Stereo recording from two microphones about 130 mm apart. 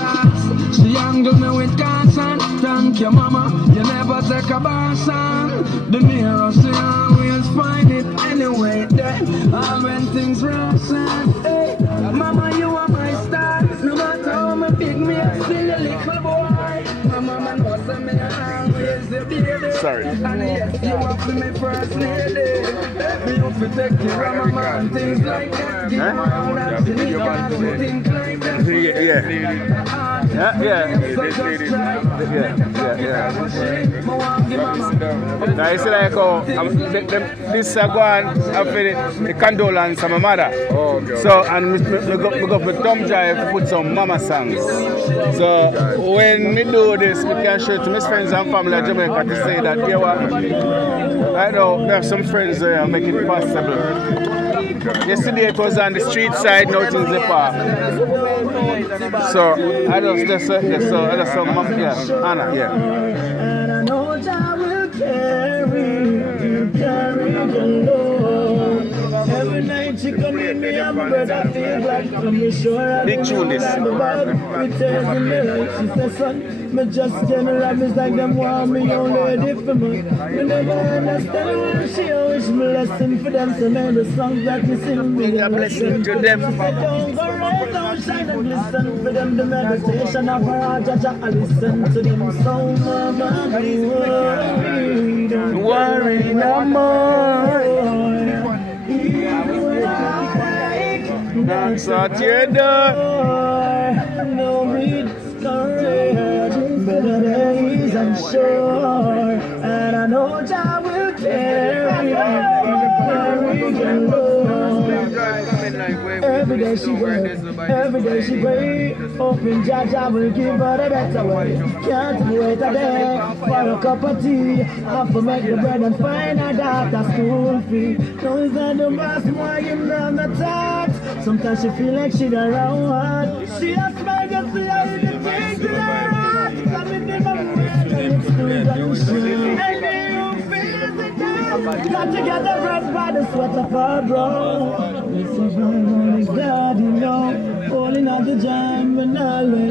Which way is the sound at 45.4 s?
60° right (ahead or behind).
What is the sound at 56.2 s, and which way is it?
Speech, 5° right (ahead or behind).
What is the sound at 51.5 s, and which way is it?
Speech, 30° right (ahead or behind).